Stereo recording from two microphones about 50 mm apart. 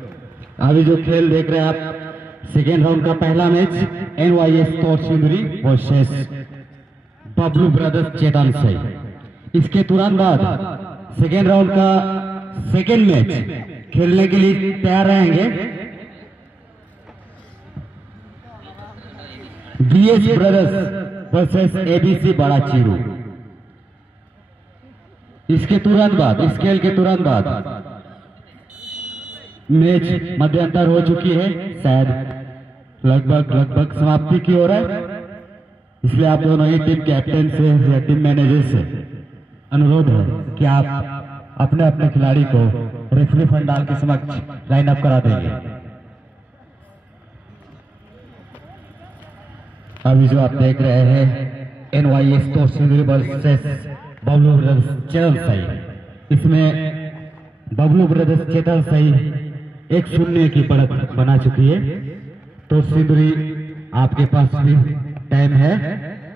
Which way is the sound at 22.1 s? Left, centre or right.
Right.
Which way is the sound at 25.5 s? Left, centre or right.
Right.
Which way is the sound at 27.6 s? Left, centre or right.
Right.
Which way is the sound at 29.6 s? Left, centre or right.
Right.